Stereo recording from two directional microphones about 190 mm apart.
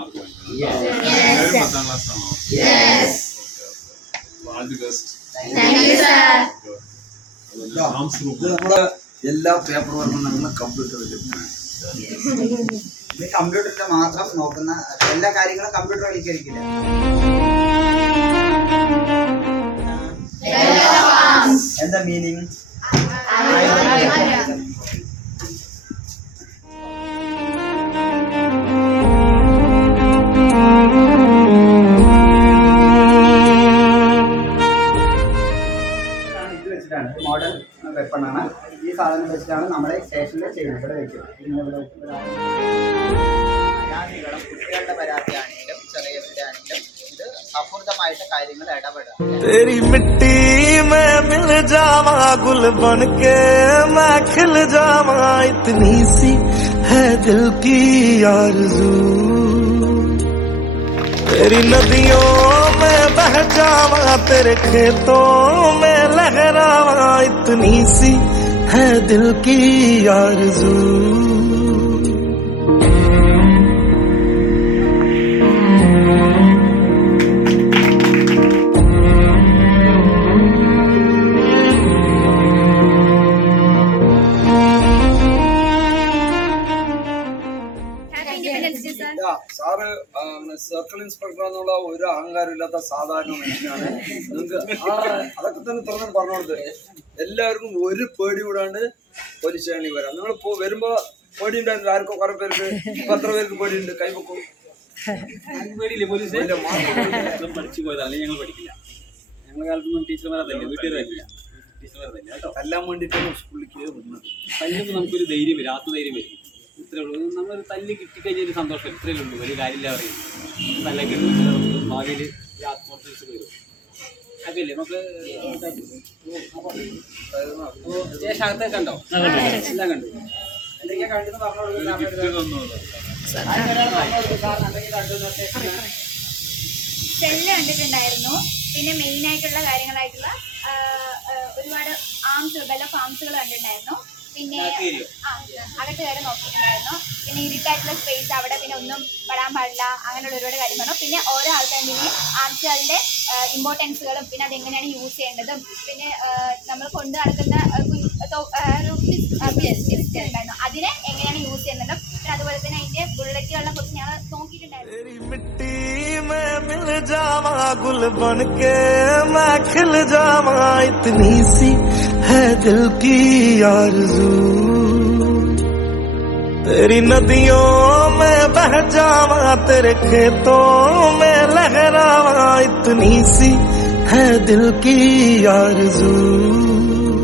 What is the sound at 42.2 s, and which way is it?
Music, centre (ahead or behind).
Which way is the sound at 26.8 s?
Centre (ahead or behind).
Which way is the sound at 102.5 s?
10° left (ahead or behind).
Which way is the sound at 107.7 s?
Centre (ahead or behind).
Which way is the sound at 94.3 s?
10° right (ahead or behind).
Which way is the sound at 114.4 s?
10° left (ahead or behind).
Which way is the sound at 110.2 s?
5° right (ahead or behind).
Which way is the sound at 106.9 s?
10° left (ahead or behind).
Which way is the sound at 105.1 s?
10° left (ahead or behind).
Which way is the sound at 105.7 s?
Centre (ahead or behind).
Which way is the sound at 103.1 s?
10° right (ahead or behind).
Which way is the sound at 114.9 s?
5° right (ahead or behind).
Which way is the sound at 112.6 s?
10° right (ahead or behind).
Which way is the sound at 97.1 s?
10° right (ahead or behind).